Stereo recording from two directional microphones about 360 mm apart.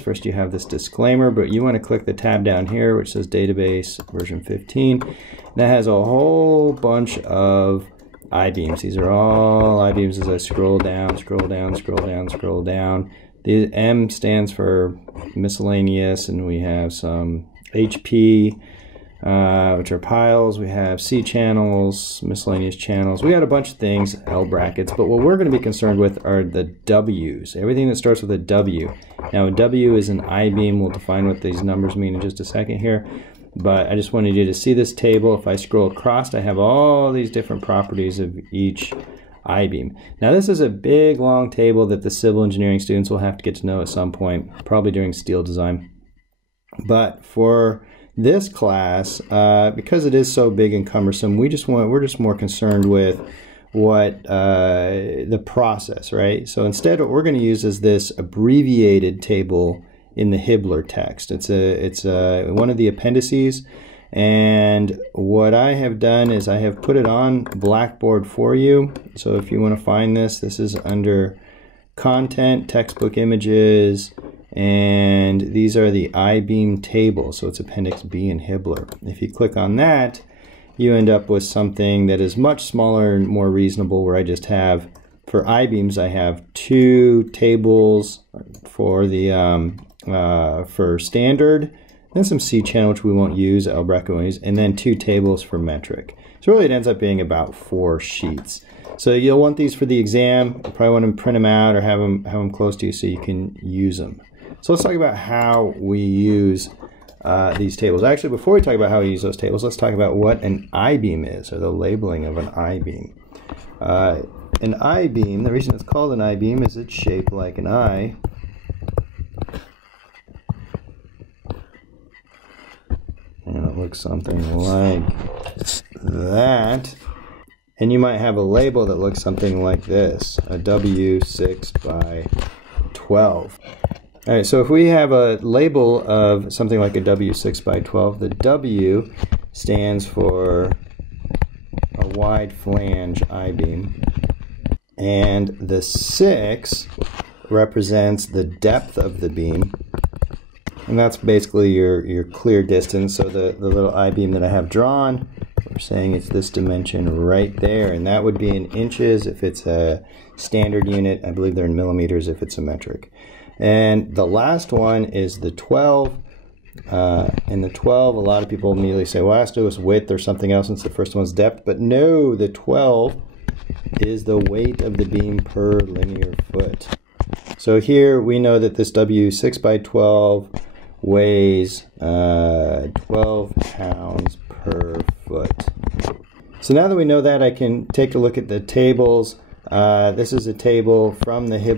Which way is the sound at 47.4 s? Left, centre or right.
Right.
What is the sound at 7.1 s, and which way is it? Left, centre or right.
Speech, right.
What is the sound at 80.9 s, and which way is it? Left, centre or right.
Speech, right.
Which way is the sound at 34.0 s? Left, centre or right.
Right.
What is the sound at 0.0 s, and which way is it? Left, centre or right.
Speech, right.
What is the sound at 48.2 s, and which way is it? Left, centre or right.
Speech, right.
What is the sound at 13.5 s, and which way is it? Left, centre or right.
Speech, right.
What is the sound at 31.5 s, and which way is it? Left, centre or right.
Speech, right.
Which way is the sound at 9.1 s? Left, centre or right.
Right.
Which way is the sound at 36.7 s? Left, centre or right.
Right.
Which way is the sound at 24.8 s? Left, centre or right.
Right.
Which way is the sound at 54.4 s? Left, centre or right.
Centre.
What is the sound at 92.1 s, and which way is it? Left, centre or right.
Speech, right.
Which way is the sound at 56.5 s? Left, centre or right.
Right.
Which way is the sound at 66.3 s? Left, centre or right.
Right.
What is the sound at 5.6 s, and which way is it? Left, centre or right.
Speech, right.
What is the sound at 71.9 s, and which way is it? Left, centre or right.
Speech, right.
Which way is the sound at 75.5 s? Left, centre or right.
Right.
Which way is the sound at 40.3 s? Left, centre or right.
Right.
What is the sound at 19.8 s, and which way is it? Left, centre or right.
Speech, right.